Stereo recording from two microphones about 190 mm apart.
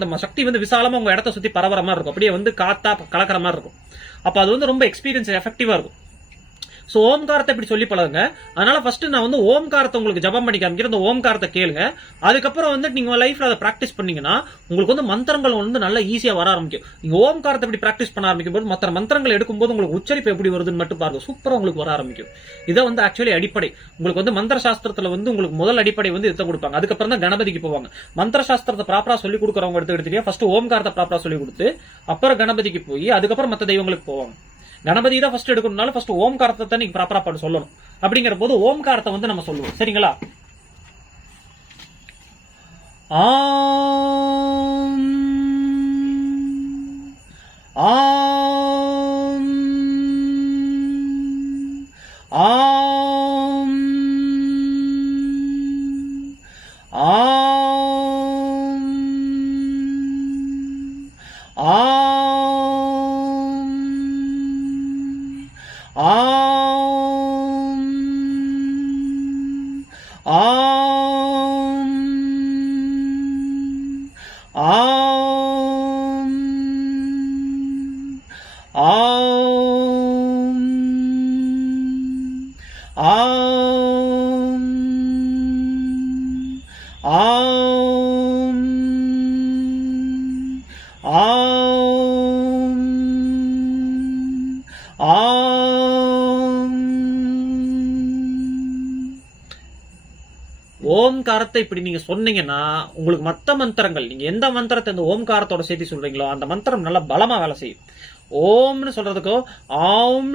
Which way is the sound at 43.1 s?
10° right (ahead or behind).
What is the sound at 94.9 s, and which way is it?
Mantra, 5° right (ahead or behind).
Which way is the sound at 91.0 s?
Centre (ahead or behind).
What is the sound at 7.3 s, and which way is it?
Speech, 5° right (ahead or behind).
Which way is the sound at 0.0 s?
5° right (ahead or behind).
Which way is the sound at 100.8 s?
5° left (ahead or behind).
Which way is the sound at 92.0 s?
Centre (ahead or behind).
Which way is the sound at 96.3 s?
25° right (ahead or behind).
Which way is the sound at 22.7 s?
Centre (ahead or behind).